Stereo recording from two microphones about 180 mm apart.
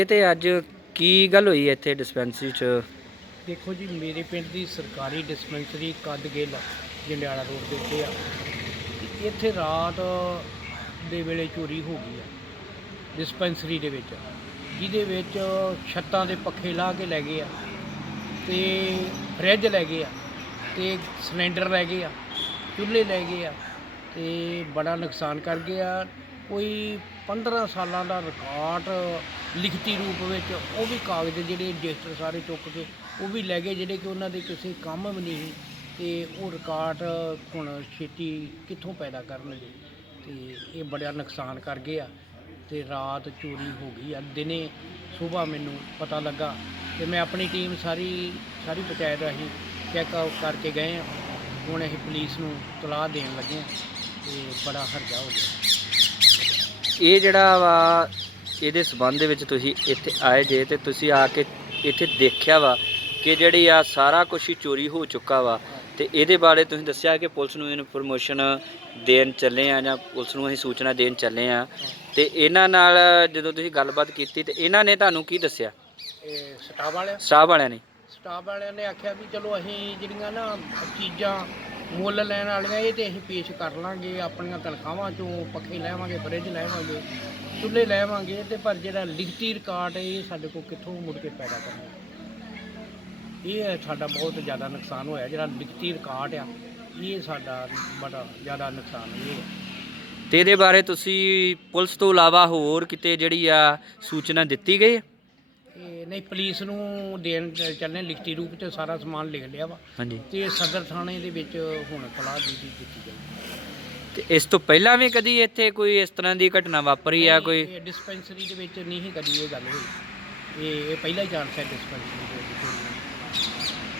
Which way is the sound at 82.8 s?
Centre (ahead or behind).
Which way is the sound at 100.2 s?
25° right (ahead or behind).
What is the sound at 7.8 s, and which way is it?
Speech, 35° right (ahead or behind).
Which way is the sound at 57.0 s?
20° right (ahead or behind).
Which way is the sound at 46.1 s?
Centre (ahead or behind).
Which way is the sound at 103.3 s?
25° right (ahead or behind).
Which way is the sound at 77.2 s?
25° right (ahead or behind).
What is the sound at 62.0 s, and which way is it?
Speech, 25° right (ahead or behind).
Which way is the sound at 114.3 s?
25° right (ahead or behind).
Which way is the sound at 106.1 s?
Centre (ahead or behind).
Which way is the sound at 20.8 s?
Centre (ahead or behind).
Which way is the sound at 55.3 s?
85° right.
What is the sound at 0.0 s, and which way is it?
Speech, 15° right (ahead or behind).